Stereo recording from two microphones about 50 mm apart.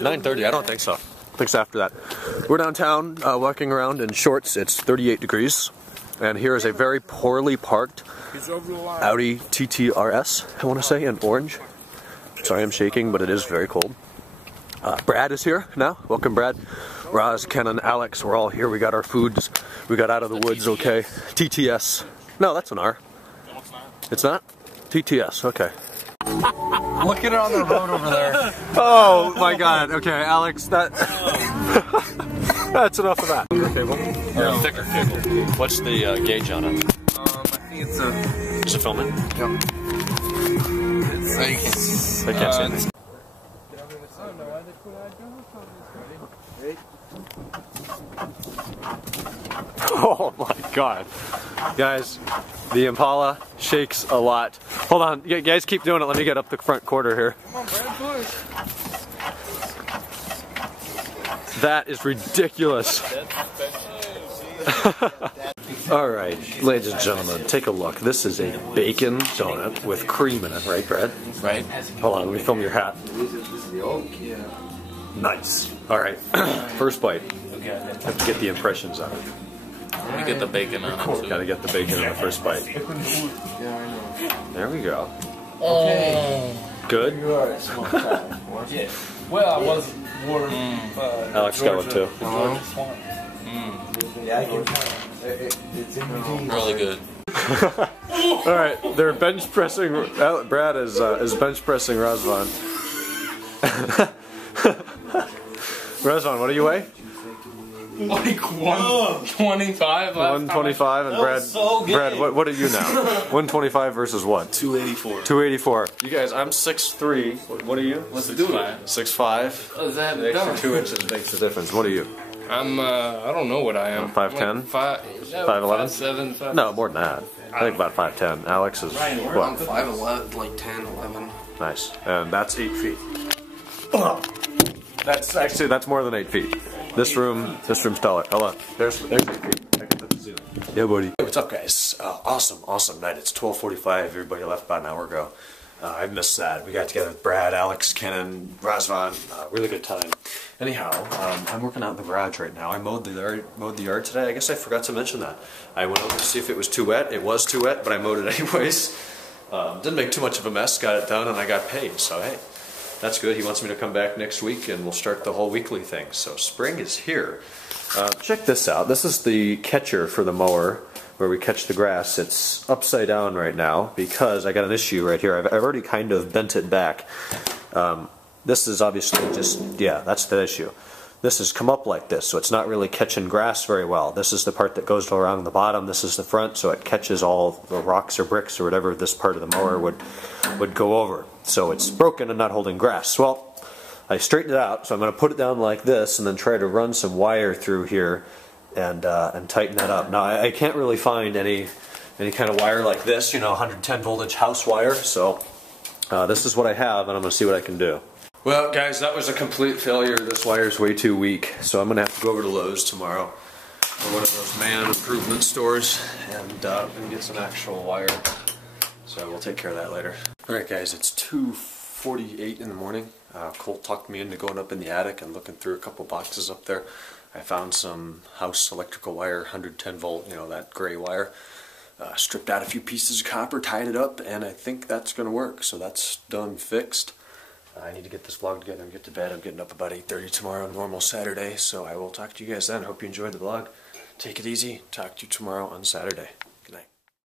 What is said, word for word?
nine thirty, I don't think so. I think it's after that. We're downtown uh, walking around in shorts. It's thirty-eight degrees. And here is a very poorly parked Audi T T R S, I want to say, in orange. Sorry I'm shaking, but it is very cold. Uh, Brad is here now. Welcome, Brad. Roz, Kenan, Alex, we're all here. We got our foods. We got out of the woods okay. T T S. No, that's an R. No, it's not. It's not? T T S, okay. Look at it on the road over there. Oh my god, okay, Alex, that... that's enough of that. Cable? Or a thicker cable. What's the uh, gauge on it? Um, I think it's a... Is it filming? Yeah. It's... I can't, I can't uh, see anything. Oh my god. Guys, the Impala shakes a lot. Hold on, you guys keep doing it. Let me get up the front quarter here. Come on, Brad, push. That is ridiculous. Alright, ladies and gentlemen, take a look. This is a bacon donut with cream in it, right, Brad? Right. Hold on, let me film your hat. Nice. Alright, first bite. Okay. Have to get the impressions on it. Let me get the bacon on it too. Gotta get the bacon on the first bite. There we go. Okay. Good? Well, I was warm. Mm. Uh, Alex got one too. Uh-huh. Mm. Really good. Alright, they're bench pressing. Brad is, uh, is bench pressing Razvan. Razvan, what do you weigh? Like one twenty-five. one twenty-five, and Brad. So Brad, what what are you now? one twenty-five versus what? two eighty-four. two eighty-four. You guys, I'm six three. What are you? What's the difference? six five. Oh, is that the extra two inches makes the difference. What are you? I'm uh, I don't know what I am. five ten. five eleven. five seven. No, more than that. I think about five ten. Alex is what? I'm five eleven, like ten, eleven. Nice, and that's eight feet. Oh. That's actually that's more than eight feet. This room, this room's taller. Hold on. There's, there's eight feet. I can the ceiling. Yeah, buddy. Hey, what's up, guys? Uh, awesome, awesome night. It's twelve forty-five. Everybody left about an hour ago. Uh, I missed that. We got together with Brad, Alex, Kenan, Razvan. Uh, really good time. Anyhow, um, I'm working out in the garage right now. I mowed the yard, mowed the yard today. I guess I forgot to mention that. I went over to see if it was too wet. It was too wet, but I mowed it anyways. Um, didn't make too much of a mess. Got it done, and I got paid. So hey. That's good. He wants me to come back next week and we'll start the whole weekly thing. So spring is here. Uh, check this out. This is the catcher for the mower where we catch the grass. It's upside down right now because I got an issue right here. I've, I've already kind of bent it back. Um, this is obviously just, yeah, that's the issue. This has come up like this, so it's not really catching grass very well. This is the part that goes around the bottom. This is the front, so it catches all the rocks or bricks or whatever this part of the mower would would go over. So it's broken and not holding grass. Well, I straightened it out, so I'm going to put it down like this and then try to run some wire through here and uh, and tighten that up. Now I, I can't really find any any kind of wire like this, you know, one hundred ten voltage house wire. So uh, this is what I have, and I'm going to see what I can do. Well, guys, that was a complete failure. This wire's way too weak, so I'm going to have to go over to Lowe's tomorrow, or one of those man improvement stores, and, uh, and get some actual wire. So we'll take care of that later. Alright guys, it's two forty-eight in the morning. Uh, Cole talked me into going up in the attic and looking through a couple boxes up there. I found some house electrical wire, one hundred ten volt, you know, that gray wire. Uh, stripped out a few pieces of copper, tied it up, and I think that's going to work. So that's done, fixed. I need to get this vlog together and get to bed. I'm getting up about eight thirty tomorrow, normal Saturday, so I will talk to you guys then. Hope you enjoyed the vlog. Take it easy. Talk to you tomorrow on Saturday.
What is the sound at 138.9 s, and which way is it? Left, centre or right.
Speech, centre.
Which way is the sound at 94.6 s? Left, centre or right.
Left.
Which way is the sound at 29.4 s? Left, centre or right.
Centre.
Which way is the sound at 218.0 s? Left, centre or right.
Right.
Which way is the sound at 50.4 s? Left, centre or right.
Centre.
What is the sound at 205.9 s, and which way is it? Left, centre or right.
Speech, left.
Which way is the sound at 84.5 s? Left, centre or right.
Centre.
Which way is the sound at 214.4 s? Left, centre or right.
Centre.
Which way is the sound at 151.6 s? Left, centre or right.
Centre.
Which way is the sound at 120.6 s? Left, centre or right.
Right.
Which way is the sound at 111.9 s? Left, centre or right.
Centre.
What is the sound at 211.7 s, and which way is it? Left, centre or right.
Speech, left.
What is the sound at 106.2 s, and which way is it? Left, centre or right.
Speech, centre.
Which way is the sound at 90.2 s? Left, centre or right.
Left.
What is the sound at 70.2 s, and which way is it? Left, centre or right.
Speech, left.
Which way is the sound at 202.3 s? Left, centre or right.
Centre.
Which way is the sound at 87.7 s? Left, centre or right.
Centre.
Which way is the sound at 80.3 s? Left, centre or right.
Centre.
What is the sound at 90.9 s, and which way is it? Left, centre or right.
Speech, left.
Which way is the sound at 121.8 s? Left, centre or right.
Centre.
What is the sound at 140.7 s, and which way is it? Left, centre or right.
Speech, centre.